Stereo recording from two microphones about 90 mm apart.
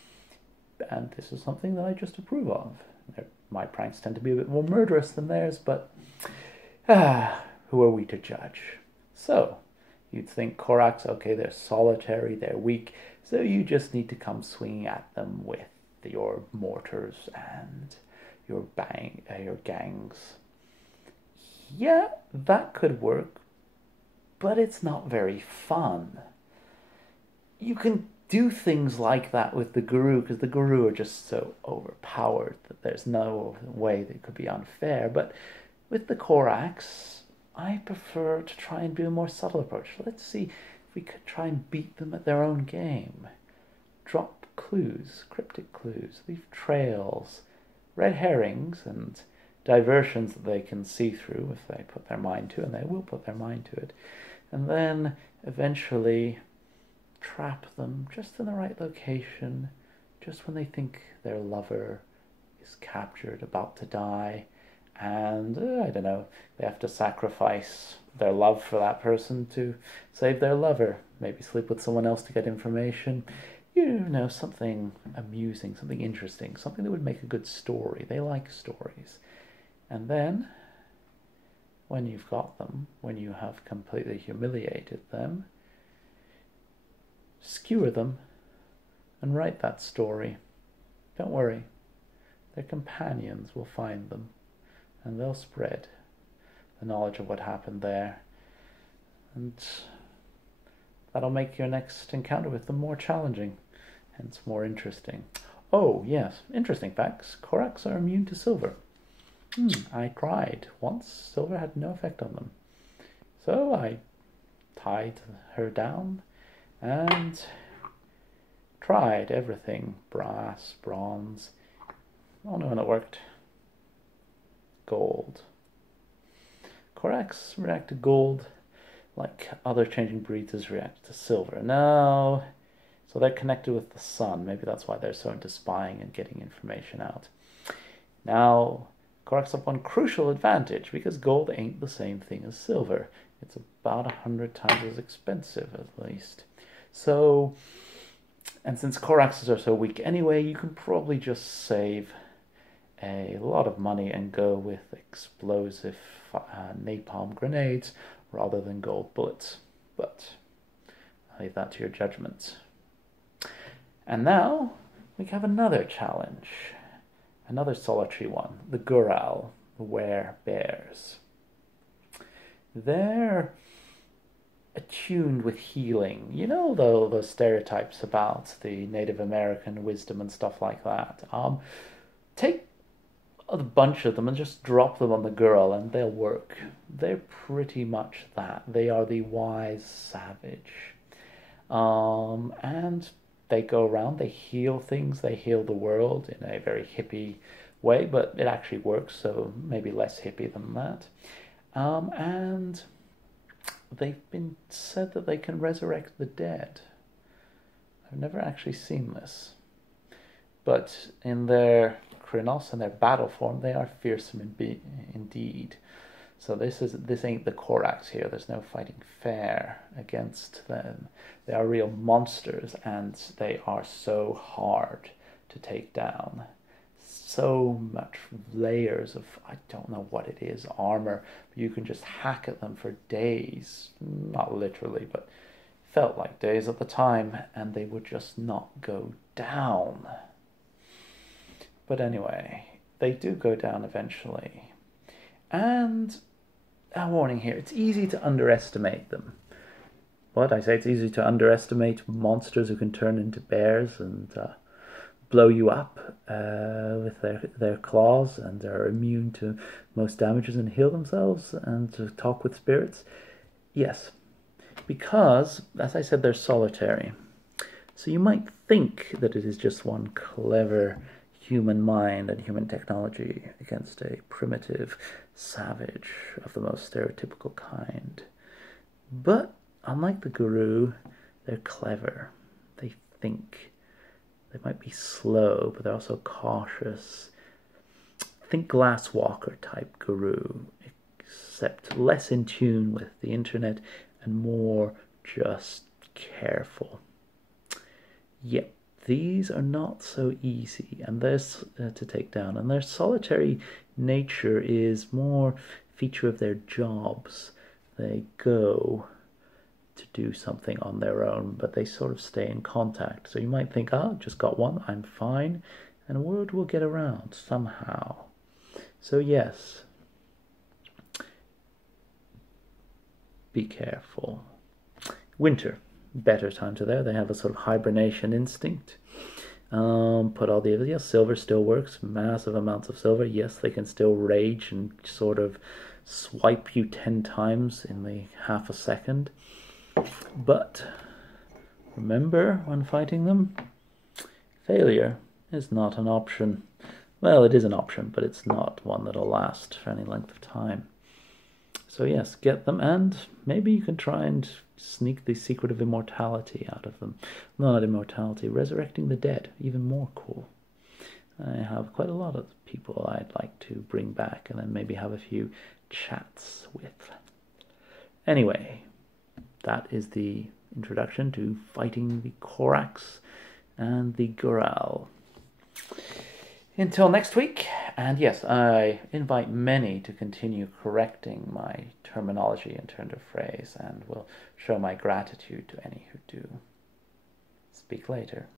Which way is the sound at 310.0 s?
15° right (ahead or behind).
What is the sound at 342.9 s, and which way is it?
Speech, 10° right (ahead or behind).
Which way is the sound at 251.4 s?
20° right (ahead or behind).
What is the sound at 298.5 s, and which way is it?
Speech, 10° right (ahead or behind).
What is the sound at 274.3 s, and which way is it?
Speech, 25° right (ahead or behind).